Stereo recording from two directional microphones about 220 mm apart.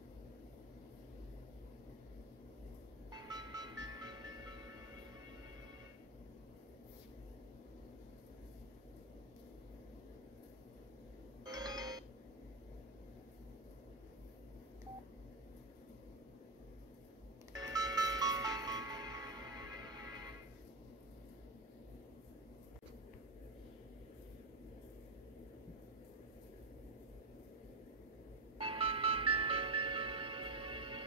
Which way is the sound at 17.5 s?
15° right (ahead or behind).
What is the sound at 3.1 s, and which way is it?
Music, 15° right (ahead or behind).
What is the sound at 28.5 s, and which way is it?
Music, 25° right (ahead or behind).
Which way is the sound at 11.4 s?
15° right (ahead or behind).